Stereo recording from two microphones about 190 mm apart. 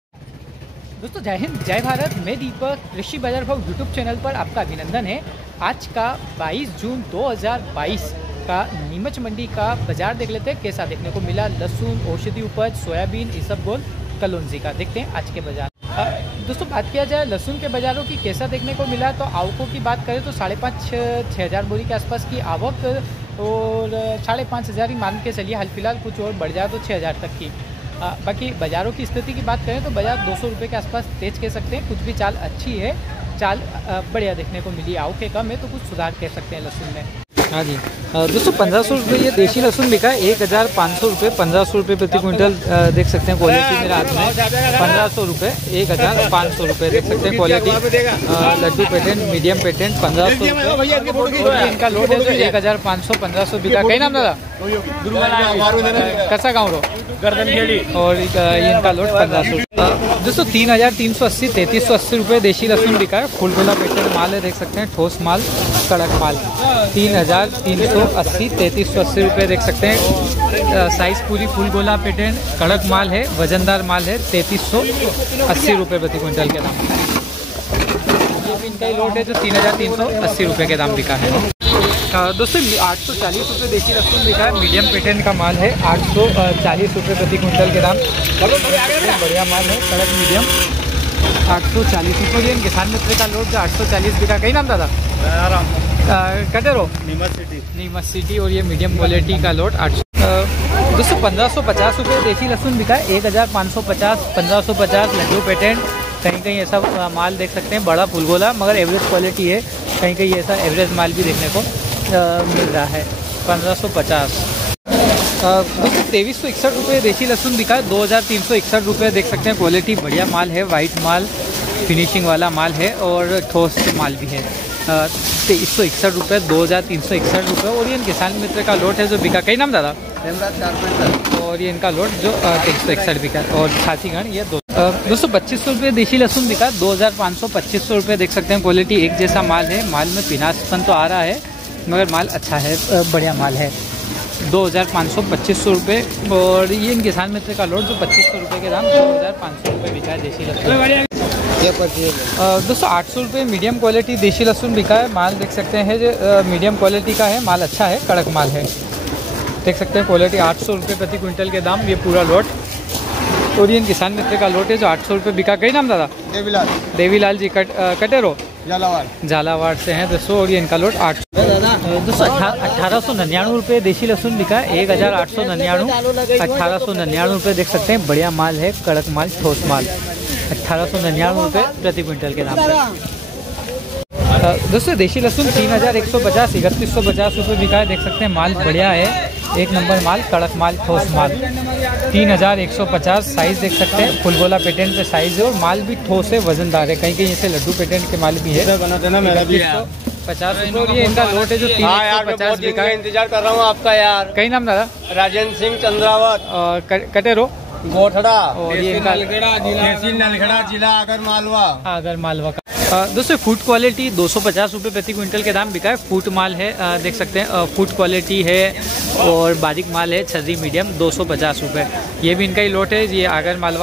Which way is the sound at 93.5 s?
5° right (ahead or behind).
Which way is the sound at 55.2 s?
25° right (ahead or behind).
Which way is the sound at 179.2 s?
10° right (ahead or behind).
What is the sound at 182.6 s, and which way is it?
Speech, 30° right (ahead or behind).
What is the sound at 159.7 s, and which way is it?
Speech, 5° left (ahead or behind).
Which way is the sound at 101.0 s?
5° left (ahead or behind).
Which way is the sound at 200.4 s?
5° left (ahead or behind).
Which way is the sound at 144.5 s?
5° left (ahead or behind).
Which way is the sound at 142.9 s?
15° left (ahead or behind).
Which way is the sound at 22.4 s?
Centre (ahead or behind).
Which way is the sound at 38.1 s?
Centre (ahead or behind).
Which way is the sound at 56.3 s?
Centre (ahead or behind).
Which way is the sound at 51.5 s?
Centre (ahead or behind).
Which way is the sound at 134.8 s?
Centre (ahead or behind).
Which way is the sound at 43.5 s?
50° left (ahead or behind).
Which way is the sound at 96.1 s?
5° right (ahead or behind).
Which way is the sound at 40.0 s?
5° left (ahead or behind).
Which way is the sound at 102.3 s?
10° right (ahead or behind).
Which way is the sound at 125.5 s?
5° left (ahead or behind).